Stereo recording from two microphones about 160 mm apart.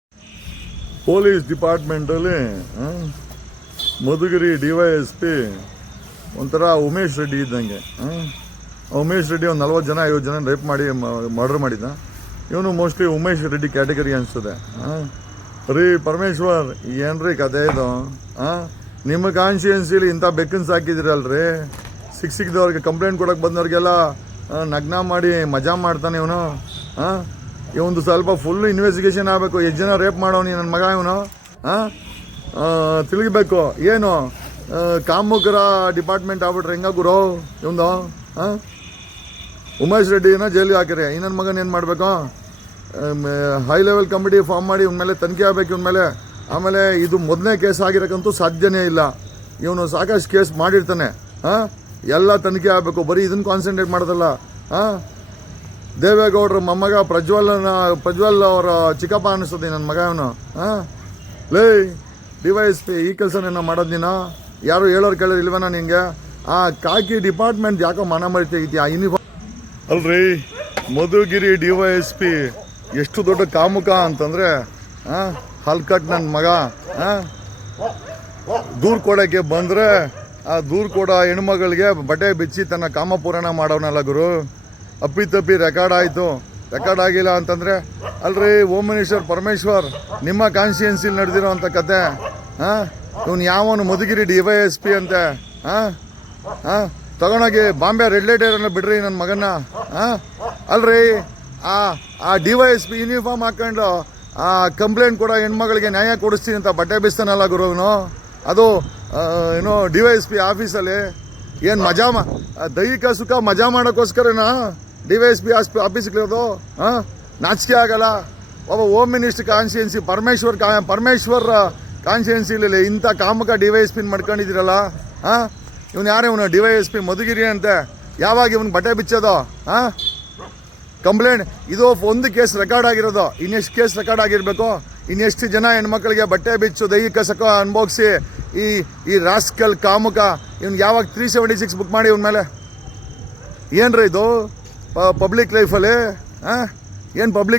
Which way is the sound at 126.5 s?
20° right (ahead or behind).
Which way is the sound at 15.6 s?
15° right (ahead or behind).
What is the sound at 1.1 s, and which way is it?
A man's voice, 15° right (ahead or behind).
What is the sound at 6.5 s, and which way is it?
A man's voice, 15° right (ahead or behind).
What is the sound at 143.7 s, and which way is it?
Speech, 20° right (ahead or behind).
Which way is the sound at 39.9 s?
20° right (ahead or behind).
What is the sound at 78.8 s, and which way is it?
A man's voice, 20° right (ahead or behind).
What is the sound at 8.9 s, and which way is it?
A man's voice, 15° right (ahead or behind).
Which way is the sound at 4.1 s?
15° right (ahead or behind).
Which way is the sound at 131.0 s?
20° right (ahead or behind).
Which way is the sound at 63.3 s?
20° right (ahead or behind).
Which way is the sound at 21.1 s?
15° right (ahead or behind).